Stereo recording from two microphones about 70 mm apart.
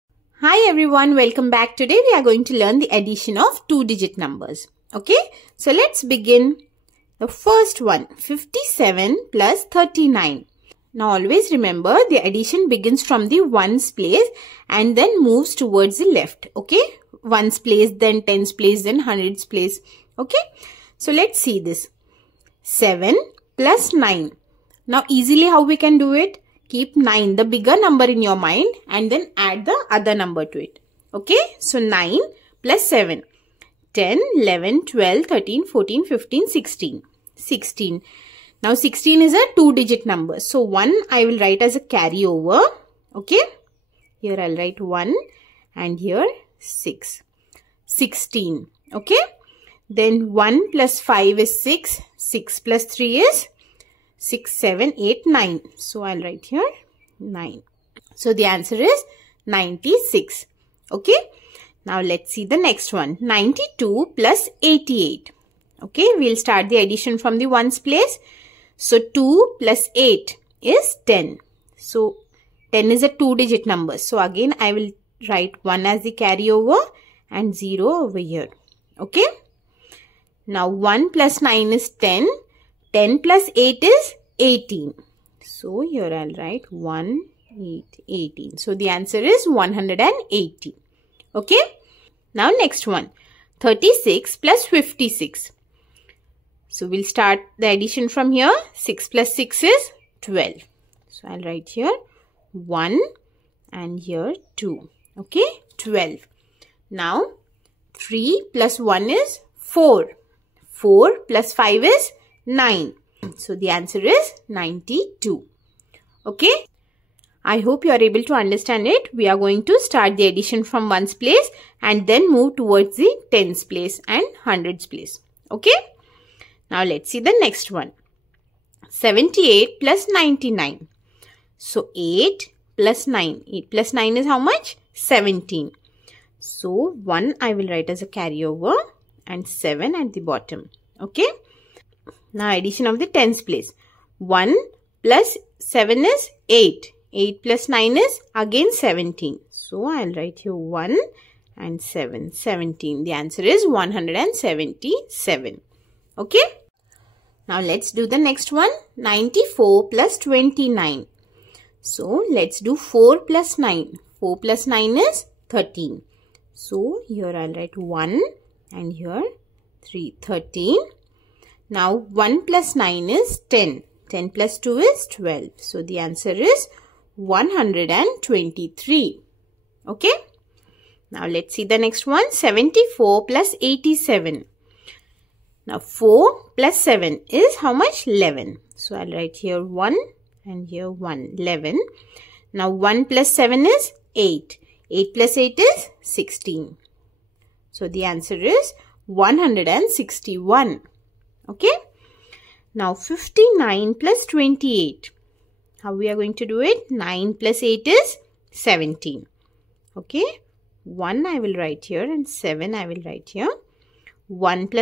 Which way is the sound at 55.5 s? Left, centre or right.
Right.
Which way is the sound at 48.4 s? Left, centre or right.
Right.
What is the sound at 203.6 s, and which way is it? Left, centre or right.
Speech, left.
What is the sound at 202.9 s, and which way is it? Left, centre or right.
A woman's voice, left.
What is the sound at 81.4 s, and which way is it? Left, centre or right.
A woman's voice, right.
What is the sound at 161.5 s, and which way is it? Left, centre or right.
Speech, right.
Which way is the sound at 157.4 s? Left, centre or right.
Right.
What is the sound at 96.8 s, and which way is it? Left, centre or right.
A woman's voice, right.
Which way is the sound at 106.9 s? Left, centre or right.
Centre.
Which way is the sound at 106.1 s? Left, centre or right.
Centre.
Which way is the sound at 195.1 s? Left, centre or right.
Right.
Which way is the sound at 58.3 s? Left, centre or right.
Right.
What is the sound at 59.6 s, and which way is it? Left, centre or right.
A woman's voice, right.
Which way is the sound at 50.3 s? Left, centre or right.
Right.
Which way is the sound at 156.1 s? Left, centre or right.
Right.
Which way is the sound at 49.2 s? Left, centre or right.
Right.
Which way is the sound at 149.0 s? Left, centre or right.
Left.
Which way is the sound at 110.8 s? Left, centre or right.
Right.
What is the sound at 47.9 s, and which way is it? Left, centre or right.
Speech, right.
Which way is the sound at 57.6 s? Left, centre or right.
Right.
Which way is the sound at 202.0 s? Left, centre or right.
Centre.